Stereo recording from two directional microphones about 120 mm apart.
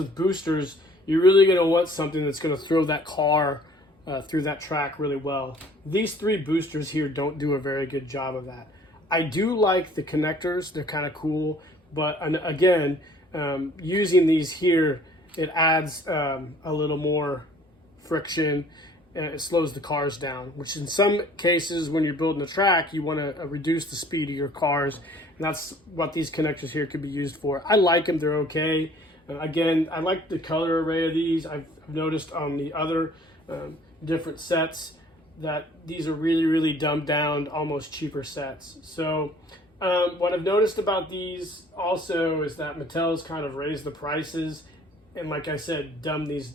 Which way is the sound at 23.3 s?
35° left (ahead or behind).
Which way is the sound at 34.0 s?
40° left (ahead or behind).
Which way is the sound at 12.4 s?
35° left (ahead or behind).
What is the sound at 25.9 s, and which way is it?
Speech, 35° left (ahead or behind).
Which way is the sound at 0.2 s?
35° left (ahead or behind).